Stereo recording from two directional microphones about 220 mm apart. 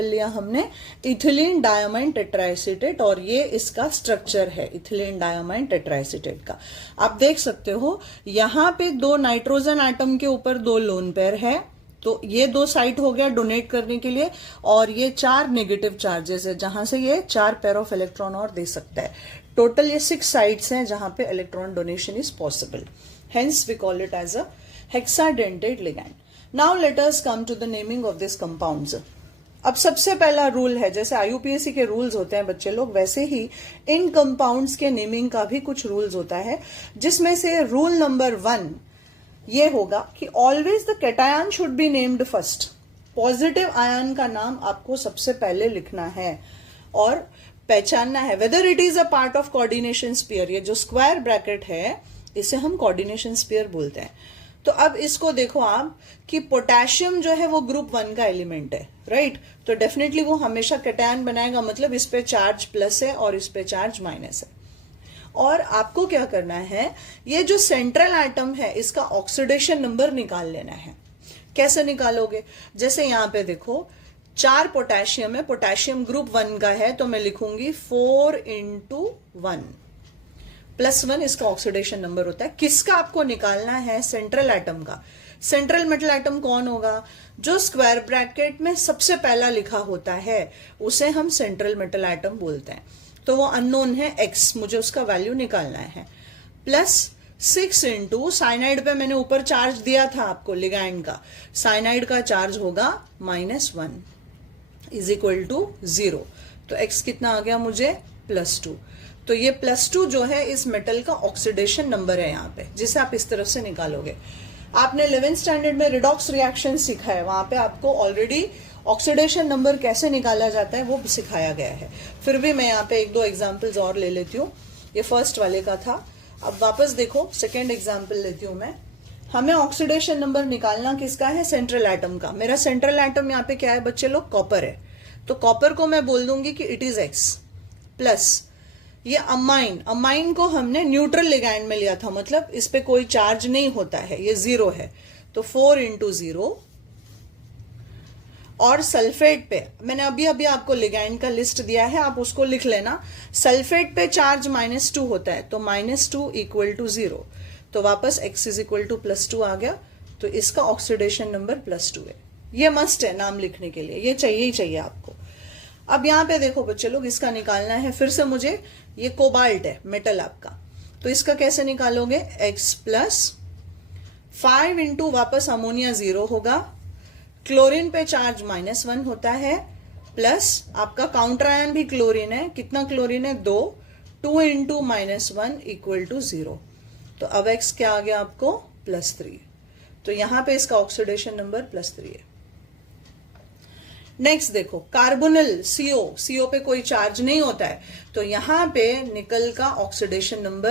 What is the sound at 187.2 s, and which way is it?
Speech, 40° right (ahead or behind).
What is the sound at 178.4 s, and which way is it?
Speech, 45° right (ahead or behind).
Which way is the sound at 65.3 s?
40° right (ahead or behind).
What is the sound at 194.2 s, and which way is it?
Speech, 40° right (ahead or behind).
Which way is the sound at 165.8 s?
40° right (ahead or behind).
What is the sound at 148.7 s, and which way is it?
A woman's voice, 40° right (ahead or behind).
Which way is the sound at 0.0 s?
20° right (ahead or behind).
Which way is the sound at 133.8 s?
45° right (ahead or behind).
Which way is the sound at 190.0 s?
45° right (ahead or behind).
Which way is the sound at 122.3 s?
40° right (ahead or behind).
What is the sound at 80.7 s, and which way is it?
A woman's voice, 45° right (ahead or behind).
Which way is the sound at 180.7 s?
40° right (ahead or behind).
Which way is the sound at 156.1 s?
40° right (ahead or behind).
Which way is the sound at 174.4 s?
45° right (ahead or behind).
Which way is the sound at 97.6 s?
45° right (ahead or behind).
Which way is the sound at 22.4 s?
25° right (ahead or behind).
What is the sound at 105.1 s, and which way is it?
Speech, 45° right (ahead or behind).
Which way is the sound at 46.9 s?
35° right (ahead or behind).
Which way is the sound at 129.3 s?
30° right (ahead or behind).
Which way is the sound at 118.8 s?
25° right (ahead or behind).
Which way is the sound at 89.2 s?
45° right (ahead or behind).